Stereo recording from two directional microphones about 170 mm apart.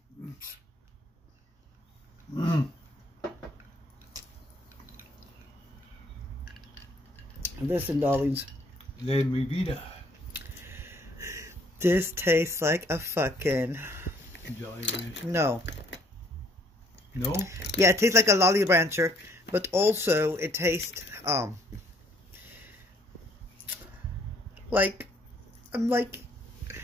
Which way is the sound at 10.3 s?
15° right (ahead or behind).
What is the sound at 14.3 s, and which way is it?
Speech, 90° left.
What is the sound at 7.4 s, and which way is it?
Speech, 15° right (ahead or behind).